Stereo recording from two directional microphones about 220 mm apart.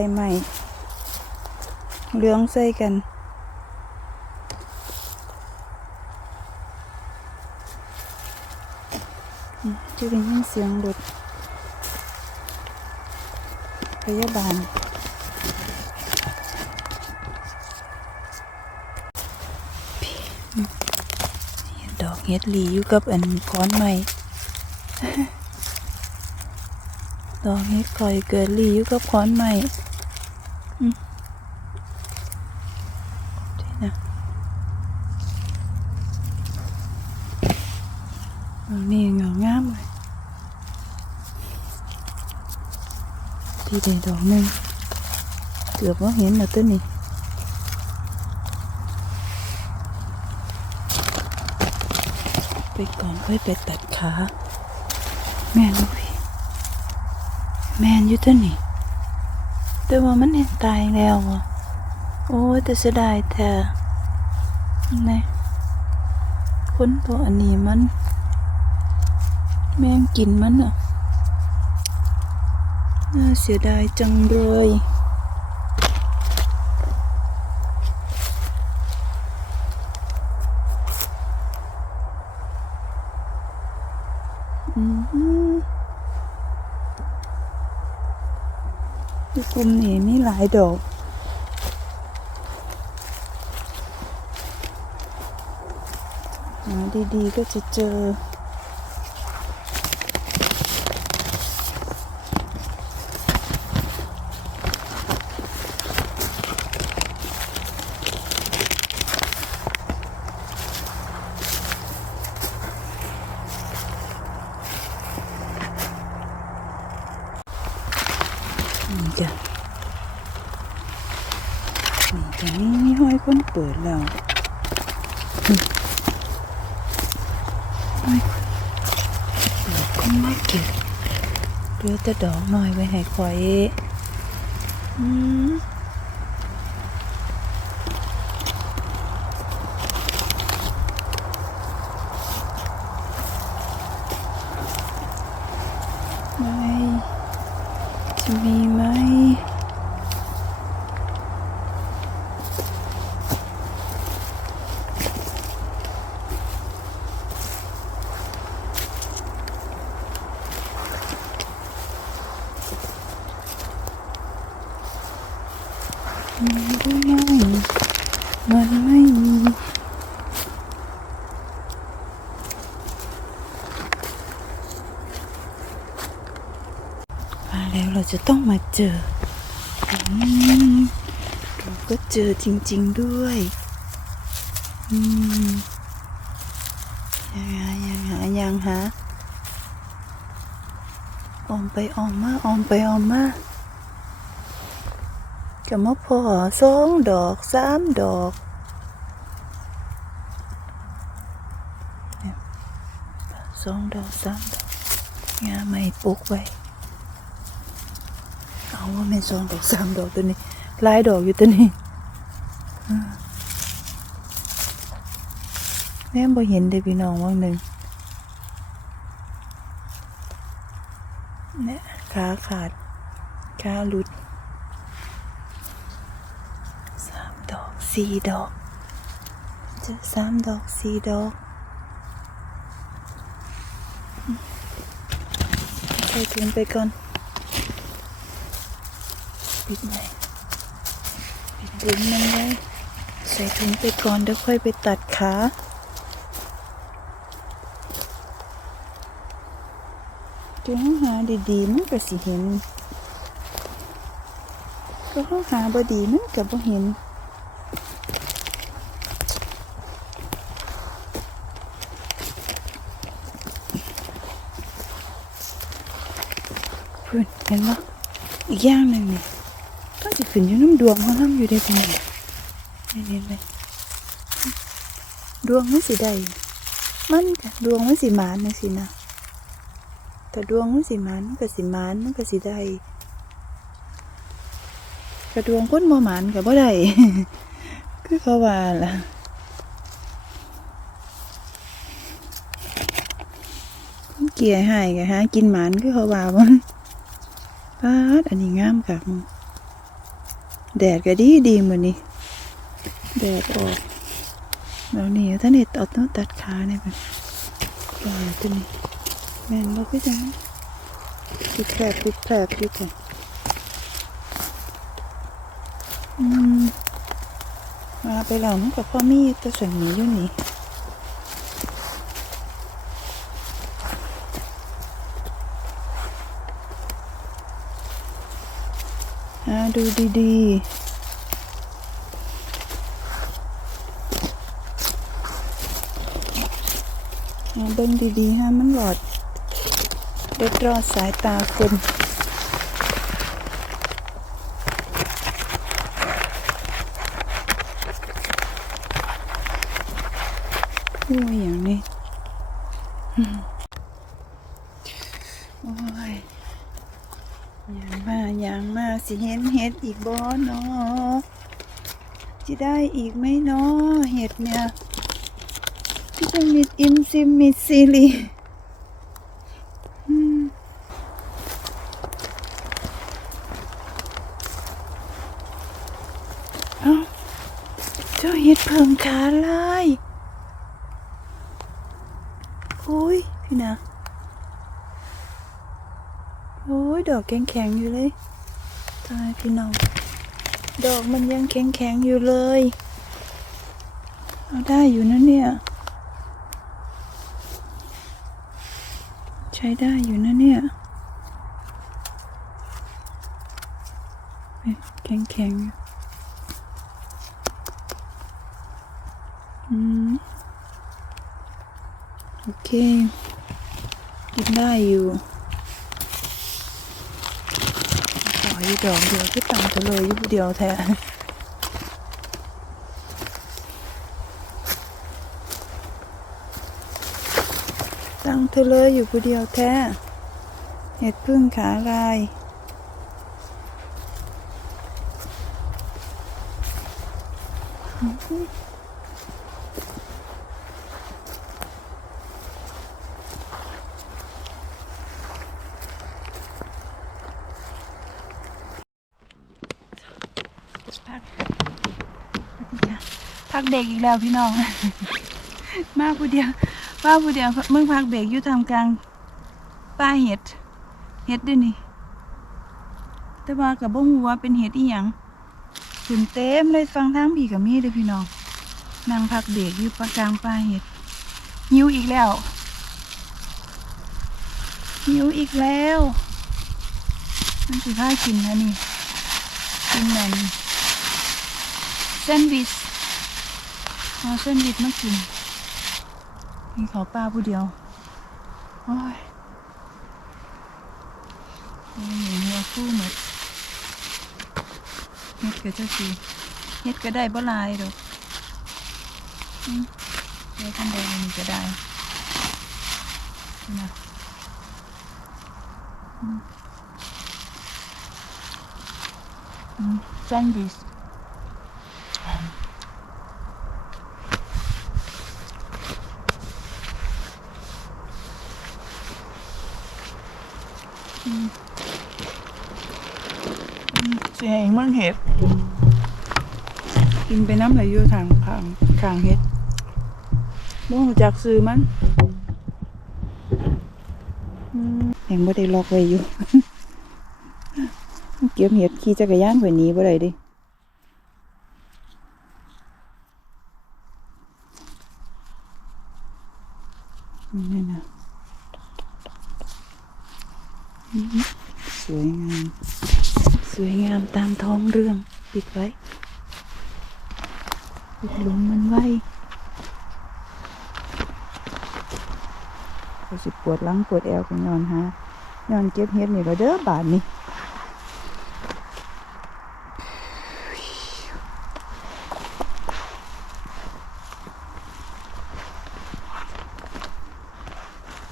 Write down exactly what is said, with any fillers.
ใหม่เหลืองใส่กันจะเป็นยินเสียงรถพยาบาลดอกเฮ็ดหลีอยู่กับอันค้อนไม้ดอกเฮ็ดคอยเกิดหลีอยู่กับค้อนไม้นี่นะนี่เงางามเลยที่ได้ดอกนึงเกือบว่าเห็นแล้วต้นนี้ไปก่อนค่อยไปตัดขาแม่ลูกพี่แม่นอยู่ต้นนี้แต่ว่ามันเห็นตายแล้วอ่ะโอ้ยแต่เสียดายแท้นี่คนตัวอันนี้มันแม่งกินมันอ่ะน่าเสียดายจังเลยอืมที่กลุ่มนี้มีหลายดอกหาดีๆก็จะเจอนี่จ้ะนี่จ้ะนี่มีห้อยคนเปิดแล้วห้อยคนเปิดก็ไม่เก็บเหลือแต่ดอกน้อยไว้ให้ข่อยอืมมีไหมมีด้วยไหมมันไม่มีแล้วเราจะต้องมาเจอเราก็เจอจริงๆด้วยอืมยังหายังหายังหาออมไปออมมาออมไปออมมาก็มาพอสองดอกสามดอกสองดอกสามดอกงาไม่ปลูกไว้เอาว่าเป็นสองดอกสามดอกตัวนี้หลายดอกอยู่ตัวนี้แม่บ่เห็นเด้พี่น้องว่างหนึ่งเนี่ยขาขาดขาหลุดสามดอกสี่ดอกเจอสามดอกสี่ดอกใส่ถุงไปก่อนปิดไหนปิดถุงมันไว้ใส่ถุงไปก่อนเดี๋ยวค่อยไปตัดขาจุงหาดีๆมันก็สิเห็นก็ห้องหาบ่ดีมันก็บ่เห็นเพื่อนเห็นปะอีกอย่างหนึ่งนี่ก็จะขึ้นอยู่น้ำดวงเขาทำอยู่ได้เป็นไงนี่เห็นไหมดวงมันสิได้มันค่ะดวงมันสิมานนะสินะแต่ดวงมันสิมานมันก็สิมานมันก็สิได้กระดวงคนบ่หมานกับบ่ได้คือเขาว่าล่ะเกี่ยหายกับหากินหมานคือเขาว่าบ่ป้าดอันนี้งามกับ แดดก็ดีดีเหมือนนี่แดดออกแล้วนี่ท่านเห็ดเอาต้องตัดขาเนี่ยมันแดดตัวนี้แม่นบอกพี่จังปิดแผลปิดแผลปิดแผลอืมมาไปแล้วมันกับพ่อมีตัวส่วนนี้อยู่นี่ดูดีๆเบิ่งดีๆฮะมันหลอดเด็ดรอดสายตาคนอู้อย่างนี้โอ้ยอย่างมาอย่างมาสิเห็นเห็ดอีกบ่เนาะจะได้อีกไหมเนาะเห็ดเนี่ยที่จะมีอิมซิมมิดซีรีเอ้าเจ้าเห็ดเพิ่มขาลายอุ้ยพี่นะโอ้ยดอกแข็งๆอยู่เลยตายพี่น้องดอกมันยังแข็งๆอยู่เลยเอาได้อยู่นะเนี่ยใช้ได้อยู่นะเนี่ยแข็งๆอืมโอเคกินได้อยู่อีดอกเดียวที่ตามตัวเลยยุบเดียวแท้ตั้งเธอเลยอยู่ผู้เดียวแท้เห็ดพึ่งขาลายพักเบรกอีกแล้วพี่น้องมาผู้เดียวมาผู้เดียวมึงพักเบรกอยู่ทำกลางป้าเห็ดเห็ดด้วยนี่แต่ว่ากับบ่ฮู้ว่าเป็นเห็ดอีหยังขึ้นเต็มเลยฟังทางพี่กับมี่เด้อพี่น้องนั่งพักเบรกอยู่กลางป้าเห็ดหิวอีกแล้วหิวอีกแล้วมันสิพากินนะนี่กินนั่นแซนด์วิชเอาแซนด์วิชมากินกินข้าวปลาผู้เดียวโอ้ยโอ้ยหัวฟูหมดเฮ็ดก็จะสิเฮ็ดก็ได้บ่หลายดอกเฮ็ดกันได้มันก็ได้นะแซนด์วิชเสียงมันเห็ดกินไปน้ำไหลอยู่ทางข้างข้างเห็ดบ่รู้จักซื้อมันยังไม่ได้ล็อกไว้อยู่เก็บเห็ดขี่จักรยานไปนี้บ่ได้ดินี่นะสวยงามสวยงามตามท้องเรื่องปิดไว้ปิดหลุมมันไว้ก็สิปวดหลังปวดแอวกันนอนฮะนอนเก็บเห็ดนี่ก็เด้อบาดนี่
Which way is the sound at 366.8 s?
20° left (ahead or behind).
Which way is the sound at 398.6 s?
35° right (ahead or behind).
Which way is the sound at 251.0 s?
30° right (ahead or behind).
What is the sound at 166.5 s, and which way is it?
Speech, 35° right (ahead or behind).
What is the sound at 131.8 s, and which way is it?
Speech, 5° right (ahead or behind).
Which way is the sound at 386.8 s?
10° right (ahead or behind).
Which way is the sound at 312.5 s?
40° right (ahead or behind).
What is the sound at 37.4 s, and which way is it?
Vehicle, 35° right (ahead or behind).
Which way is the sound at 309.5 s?
35° right (ahead or behind).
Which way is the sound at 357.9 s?
5° right (ahead or behind).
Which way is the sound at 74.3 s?
25° right (ahead or behind).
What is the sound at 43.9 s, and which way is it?
Speech, 15° right (ahead or behind).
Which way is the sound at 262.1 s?
35° right (ahead or behind).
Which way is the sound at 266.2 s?
35° right (ahead or behind).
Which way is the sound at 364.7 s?
25° left (ahead or behind).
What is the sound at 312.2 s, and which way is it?
Speech, 20° right (ahead or behind).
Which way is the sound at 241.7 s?
40° right (ahead or behind).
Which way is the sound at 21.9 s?
Centre (ahead or behind).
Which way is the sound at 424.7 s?
15° right (ahead or behind).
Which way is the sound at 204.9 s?
10° left (ahead or behind).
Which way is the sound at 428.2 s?
15° left (ahead or behind).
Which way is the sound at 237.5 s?
30° right (ahead or behind).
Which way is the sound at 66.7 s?
5° right (ahead or behind).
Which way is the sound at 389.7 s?
35° left (ahead or behind).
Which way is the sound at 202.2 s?
15° right (ahead or behind).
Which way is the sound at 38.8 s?
5° right (ahead or behind).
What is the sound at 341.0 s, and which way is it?
Speech, 5° right (ahead or behind).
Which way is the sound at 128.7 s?
30° right (ahead or behind).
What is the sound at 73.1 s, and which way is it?
Speech, 45° right (ahead or behind).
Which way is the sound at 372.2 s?
15° left (ahead or behind).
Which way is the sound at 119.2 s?
10° right (ahead or behind).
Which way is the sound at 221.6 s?
10° right (ahead or behind).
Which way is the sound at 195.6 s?
10° right (ahead or behind).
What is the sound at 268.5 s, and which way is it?
Speech, centre (ahead or behind).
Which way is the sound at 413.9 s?
30° left (ahead or behind).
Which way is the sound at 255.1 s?
15° right (ahead or behind).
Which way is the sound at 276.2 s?
5° left (ahead or behind).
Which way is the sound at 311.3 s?
40° right (ahead or behind).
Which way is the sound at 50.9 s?
25° right (ahead or behind).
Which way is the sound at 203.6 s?
5° right (ahead or behind).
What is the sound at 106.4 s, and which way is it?
Clip-clop, 30° left (ahead or behind).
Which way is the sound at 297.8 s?
5° right (ahead or behind).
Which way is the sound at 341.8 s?
10° right (ahead or behind).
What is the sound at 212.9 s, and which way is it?
Speech, 5° left (ahead or behind).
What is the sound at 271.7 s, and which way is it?
Speech, 35° right (ahead or behind).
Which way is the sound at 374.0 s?
15° left (ahead or behind).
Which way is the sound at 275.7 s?
Centre (ahead or behind).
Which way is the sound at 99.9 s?
40° right (ahead or behind).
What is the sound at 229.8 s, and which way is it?
Speech, 15° right (ahead or behind).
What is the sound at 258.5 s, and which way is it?
Biting, 35° right (ahead or behind).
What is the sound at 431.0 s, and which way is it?
Speech, 15° left (ahead or behind).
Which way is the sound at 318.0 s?
15° left (ahead or behind).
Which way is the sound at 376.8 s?
5° left (ahead or behind).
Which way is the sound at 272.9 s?
10° right (ahead or behind).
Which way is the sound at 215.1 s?
Centre (ahead or behind).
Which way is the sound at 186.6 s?
Centre (ahead or behind).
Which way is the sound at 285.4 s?
Centre (ahead or behind).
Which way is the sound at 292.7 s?
30° right (ahead or behind).